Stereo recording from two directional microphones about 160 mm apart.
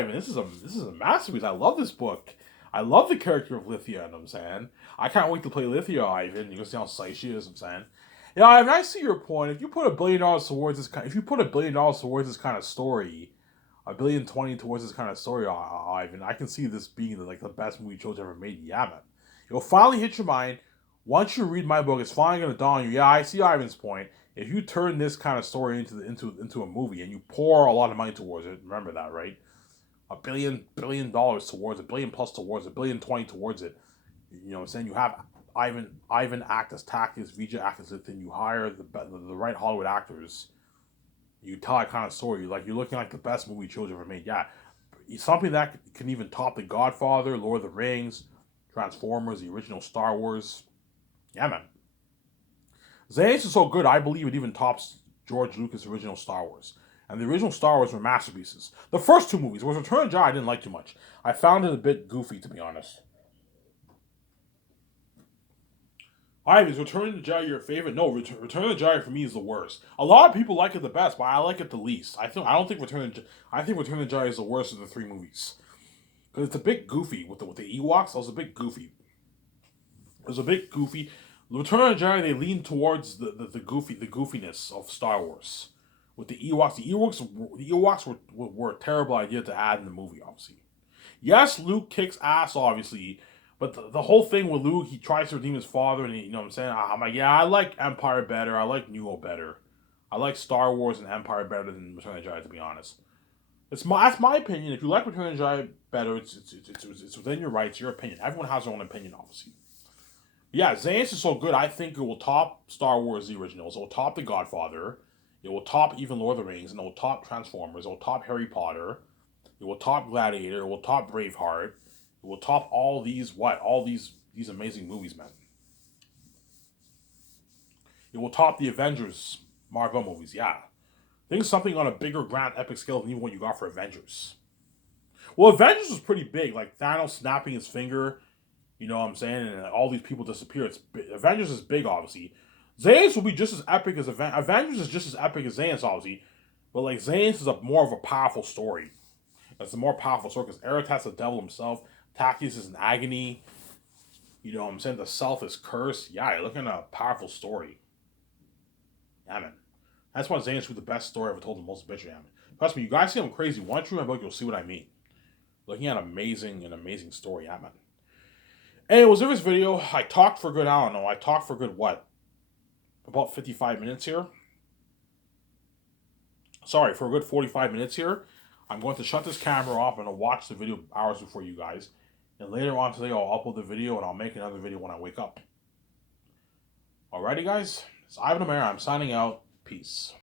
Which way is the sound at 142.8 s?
30° left (ahead or behind).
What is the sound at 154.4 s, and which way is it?
Speech, 30° left (ahead or behind).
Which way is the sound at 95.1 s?
30° left (ahead or behind).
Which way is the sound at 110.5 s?
30° left (ahead or behind).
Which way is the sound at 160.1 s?
30° left (ahead or behind).